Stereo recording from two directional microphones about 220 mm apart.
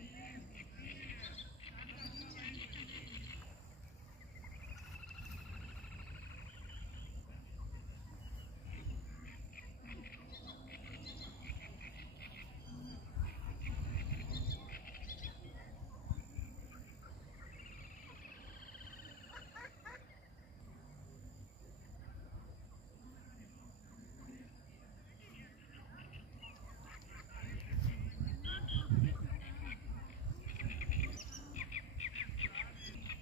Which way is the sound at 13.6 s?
45° left (ahead or behind).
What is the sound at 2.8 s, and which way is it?
Music, 15° left (ahead or behind).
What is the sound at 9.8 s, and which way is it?
Frog, 45° left (ahead or behind).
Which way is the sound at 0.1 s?
40° left (ahead or behind).